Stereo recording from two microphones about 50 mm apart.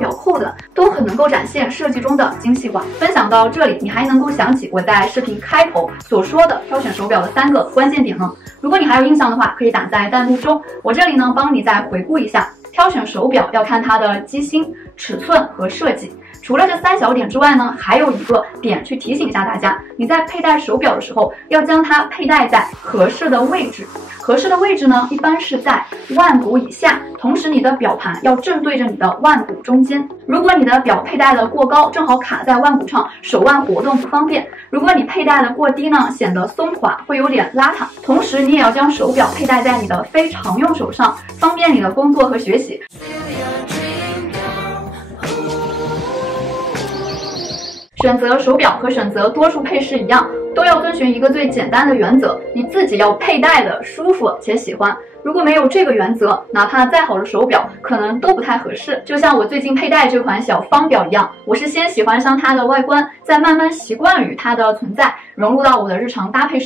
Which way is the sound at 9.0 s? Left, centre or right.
Right.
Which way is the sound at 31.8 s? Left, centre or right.
Right.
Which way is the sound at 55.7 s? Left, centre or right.
Right.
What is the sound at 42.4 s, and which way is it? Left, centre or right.
Speech, right.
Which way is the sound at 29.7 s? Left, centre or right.
Right.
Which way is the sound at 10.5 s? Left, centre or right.
Right.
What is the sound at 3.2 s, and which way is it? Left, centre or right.
Speech, right.